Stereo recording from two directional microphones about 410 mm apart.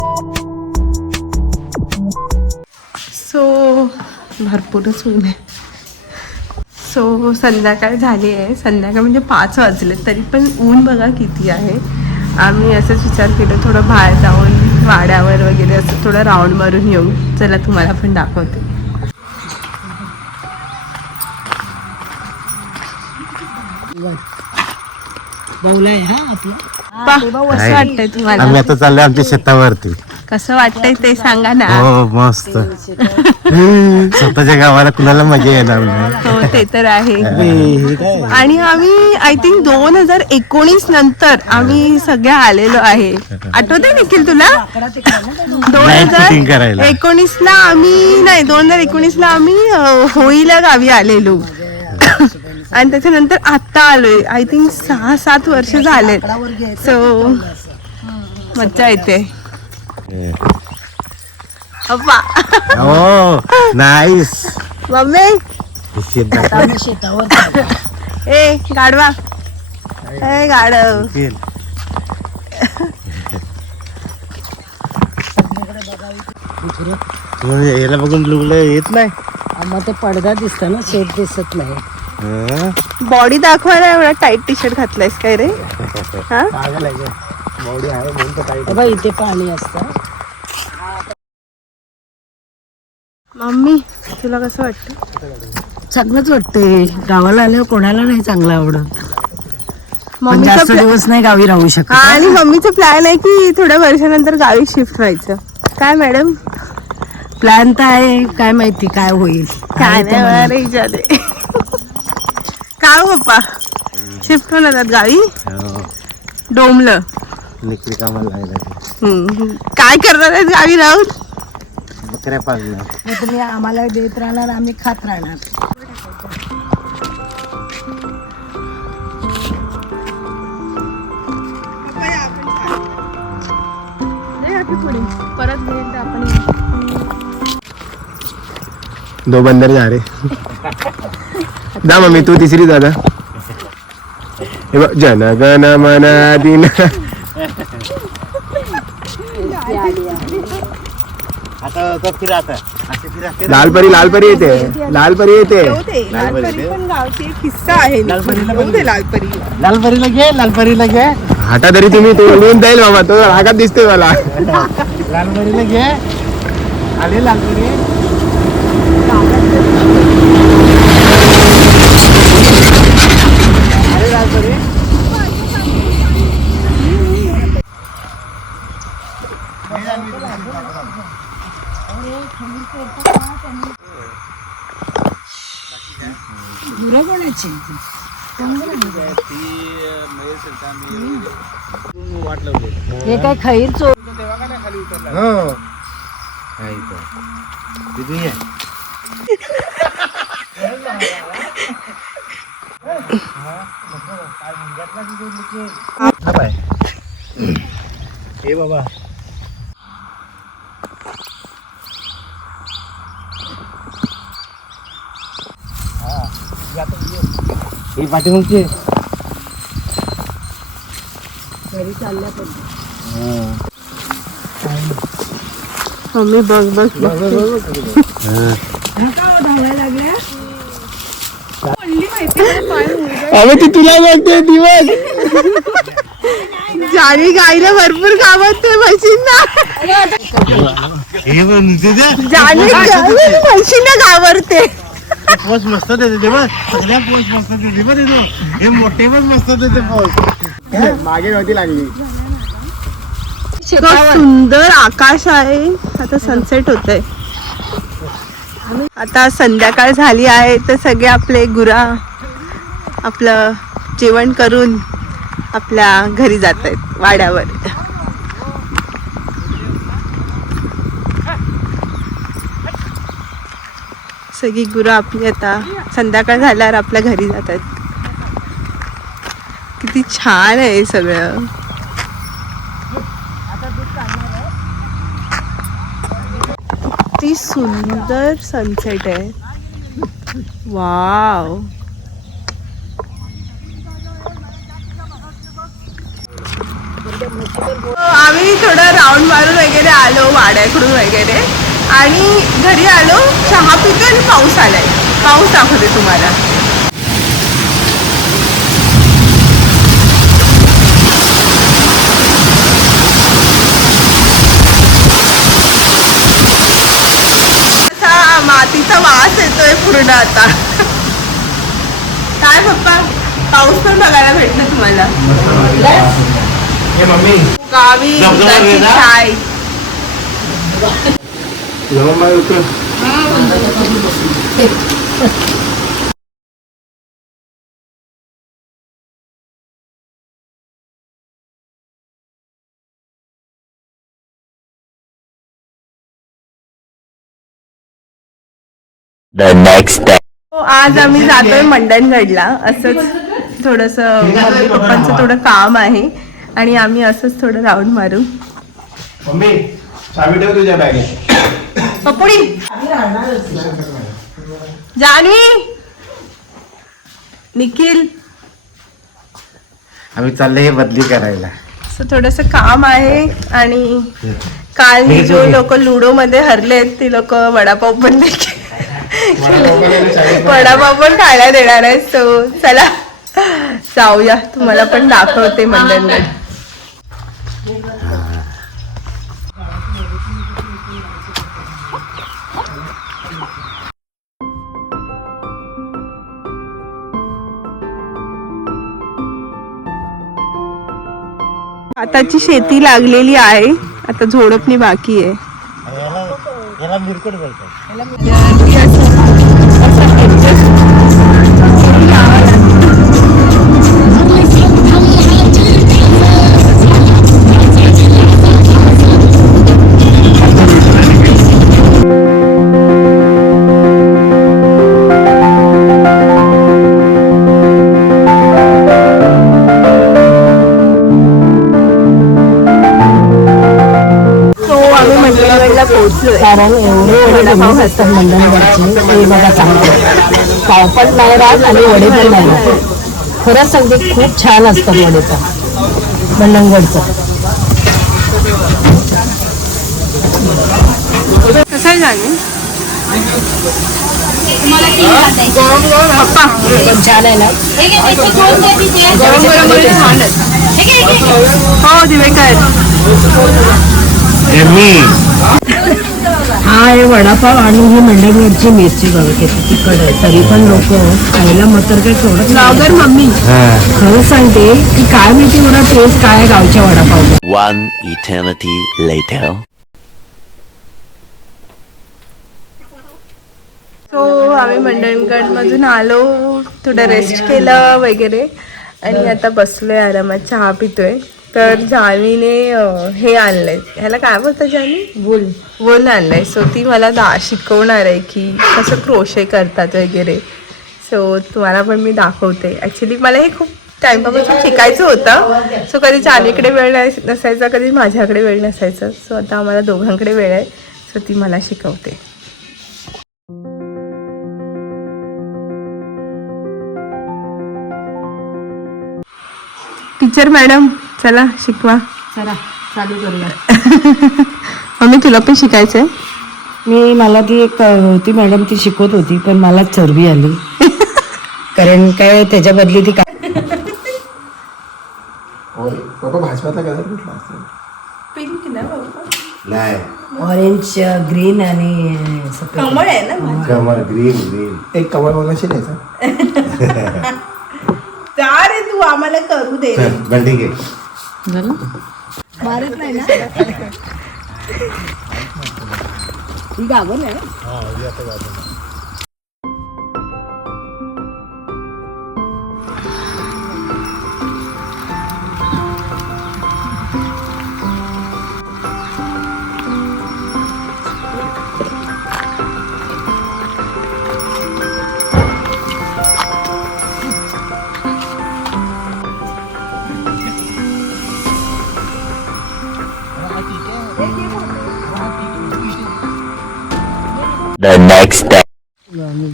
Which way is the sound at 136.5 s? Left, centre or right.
Centre.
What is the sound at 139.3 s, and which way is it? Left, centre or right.
Speech, right.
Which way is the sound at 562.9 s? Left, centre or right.
Centre.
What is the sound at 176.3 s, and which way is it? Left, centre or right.
Vehicle, centre.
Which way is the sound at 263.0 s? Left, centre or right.
Centre.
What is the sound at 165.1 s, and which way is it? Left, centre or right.
Boat, centre.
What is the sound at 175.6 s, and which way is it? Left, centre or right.
Vehicle, centre.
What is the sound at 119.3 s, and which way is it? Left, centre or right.
Speech, centre.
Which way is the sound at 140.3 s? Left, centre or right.
Centre.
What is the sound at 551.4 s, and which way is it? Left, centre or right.
A woman's voice, centre.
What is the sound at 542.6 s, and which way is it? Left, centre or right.
A woman's voice, centre.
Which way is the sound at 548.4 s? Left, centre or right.
Centre.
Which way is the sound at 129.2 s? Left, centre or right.
Centre.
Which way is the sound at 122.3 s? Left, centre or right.
Centre.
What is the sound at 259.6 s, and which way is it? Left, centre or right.
Speech, centre.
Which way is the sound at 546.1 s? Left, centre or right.
Centre.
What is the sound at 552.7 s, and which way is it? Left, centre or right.
A woman's voice, centre.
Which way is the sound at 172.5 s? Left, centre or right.
Centre.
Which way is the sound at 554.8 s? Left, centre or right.
Centre.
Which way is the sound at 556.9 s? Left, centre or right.
Centre.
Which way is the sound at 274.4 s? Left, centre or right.
Centre.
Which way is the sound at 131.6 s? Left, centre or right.
Centre.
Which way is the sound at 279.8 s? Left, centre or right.
Centre.